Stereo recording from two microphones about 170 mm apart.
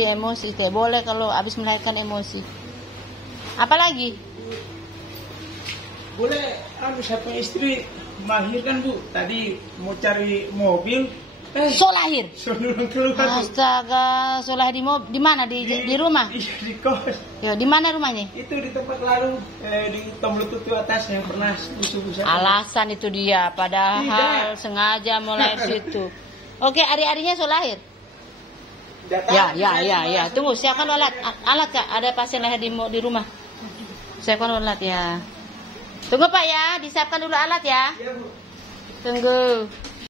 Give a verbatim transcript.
Emosi teh boleh kalau habis melahirkan emosi. Apalagi? Boleh anu siapa istri melahirkan Bu. Tadi mau cari mobil. Eh, so lahir. So keluar. Astaga, so lahir di mobil di mana di, di di rumah? Iya di kos. Yo, di mana rumahnya? Itu di tempat lalu eh, di tombol tutu atas yang pernah susu-susu. Alasan itu dia, padahal tidak. Sengaja mau lahir situ. Oke, hari-harinya so lahir. Ya, ya, ya, ya. Tunggu, siapkan alat. Alat Kak, ada pasien lahir di di rumah. Siapkan alat ya. Tunggu Pak ya, disiapkan dulu alat ya. Tunggu.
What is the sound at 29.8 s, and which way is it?
Speech, 35° left (ahead or behind).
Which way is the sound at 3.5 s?
25° left (ahead or behind).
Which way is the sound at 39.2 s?
15° left (ahead or behind).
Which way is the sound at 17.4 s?
25° left (ahead or behind).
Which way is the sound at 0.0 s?
20° left (ahead or behind).